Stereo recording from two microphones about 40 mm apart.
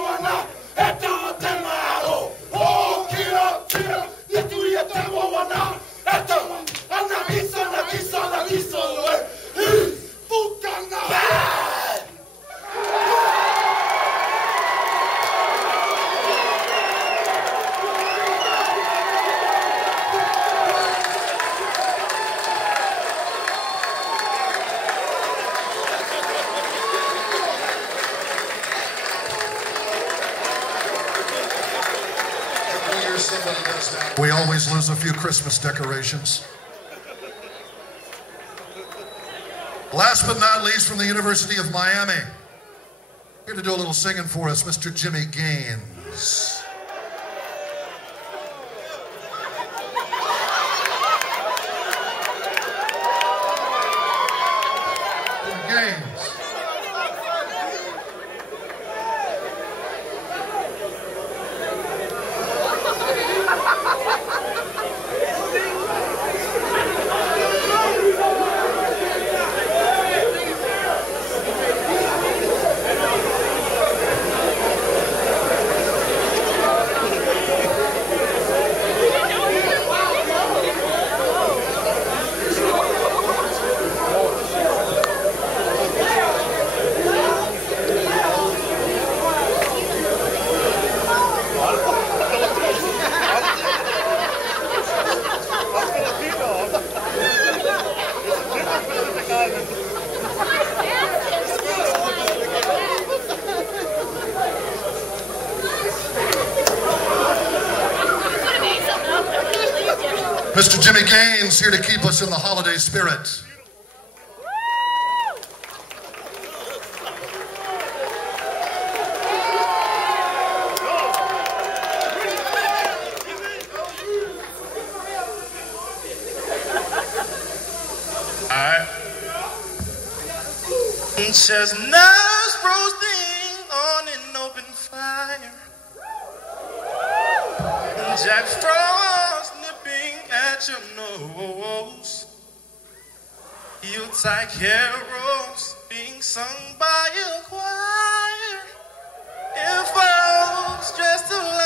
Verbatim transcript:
We always lose a few Christmas decorations. Last but not least, from the University of Miami, here to do a little singing for us, Mister Jimmy Gaines. Jimmy Gaines. Mister Jimmy Gaines here to keep us in the holiday spirit. Alright. He says, nice roasting on an open fire. Jack Frost nipping at your nose. Yuletide carols being sung by a choir. If I was dressed alike.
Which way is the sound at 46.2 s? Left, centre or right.
Left.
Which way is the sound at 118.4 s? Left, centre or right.
Centre.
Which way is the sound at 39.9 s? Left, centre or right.
Left.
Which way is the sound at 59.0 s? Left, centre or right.
Left.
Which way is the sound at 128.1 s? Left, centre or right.
Left.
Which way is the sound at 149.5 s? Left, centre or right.
Left.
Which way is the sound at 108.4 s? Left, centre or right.
Right.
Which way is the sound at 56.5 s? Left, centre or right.
Left.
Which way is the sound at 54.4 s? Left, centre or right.
Left.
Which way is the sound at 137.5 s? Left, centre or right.
Centre.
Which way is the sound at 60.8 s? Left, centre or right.
Left.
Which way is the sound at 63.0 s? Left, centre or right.
Left.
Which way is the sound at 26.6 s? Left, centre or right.
Left.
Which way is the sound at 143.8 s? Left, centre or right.
Left.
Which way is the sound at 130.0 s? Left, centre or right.
Left.